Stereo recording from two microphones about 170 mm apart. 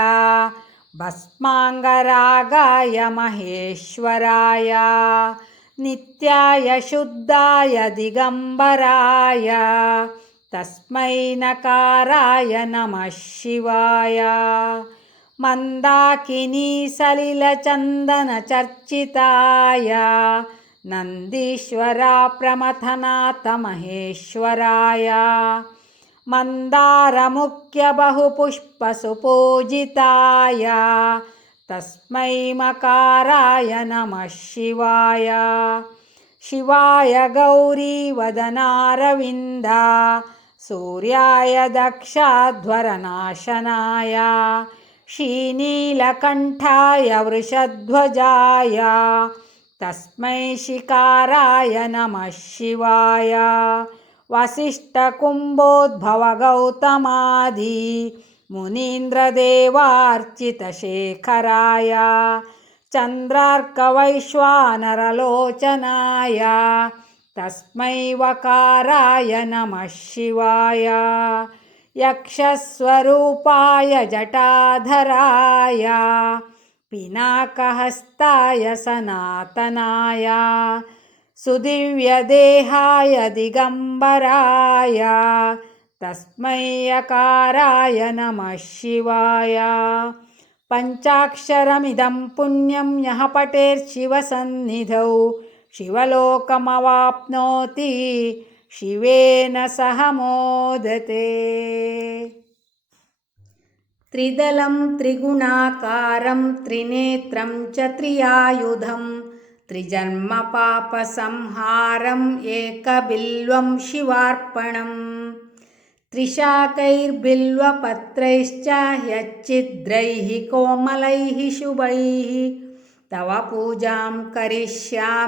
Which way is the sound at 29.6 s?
45° left (ahead or behind).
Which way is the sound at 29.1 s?
25° left (ahead or behind).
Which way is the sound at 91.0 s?
40° left (ahead or behind).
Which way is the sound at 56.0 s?
35° left (ahead or behind).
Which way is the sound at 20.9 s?
45° left (ahead or behind).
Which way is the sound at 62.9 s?
40° left (ahead or behind).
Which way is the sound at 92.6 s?
45° left (ahead or behind).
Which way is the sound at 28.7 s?
45° left (ahead or behind).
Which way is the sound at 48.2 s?
40° left (ahead or behind).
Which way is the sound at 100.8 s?
35° left (ahead or behind).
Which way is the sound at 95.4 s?
40° left (ahead or behind).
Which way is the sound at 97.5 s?
50° left (ahead or behind).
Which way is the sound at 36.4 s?
40° left (ahead or behind).